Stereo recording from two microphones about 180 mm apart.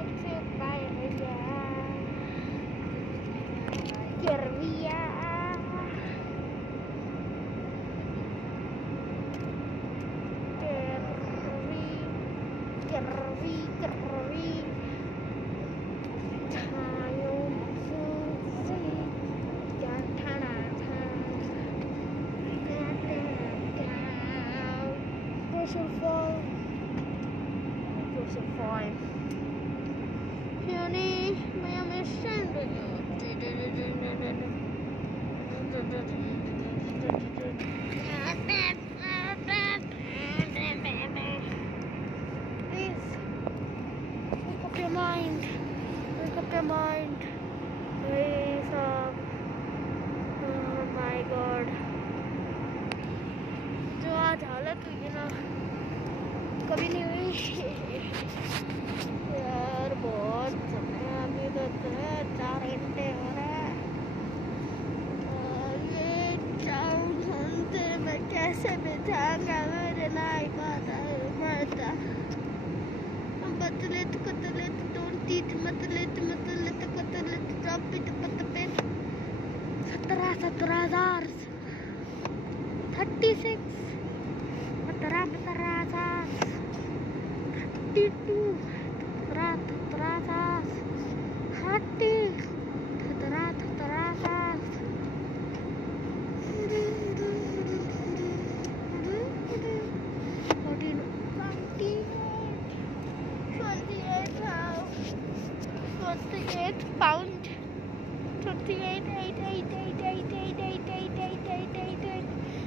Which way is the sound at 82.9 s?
25° left (ahead or behind).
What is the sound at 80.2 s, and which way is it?
Speech, 25° left (ahead or behind).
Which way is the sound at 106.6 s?
Centre (ahead or behind).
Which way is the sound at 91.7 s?
20° left (ahead or behind).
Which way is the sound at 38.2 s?
5° right (ahead or behind).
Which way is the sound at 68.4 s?
15° left (ahead or behind).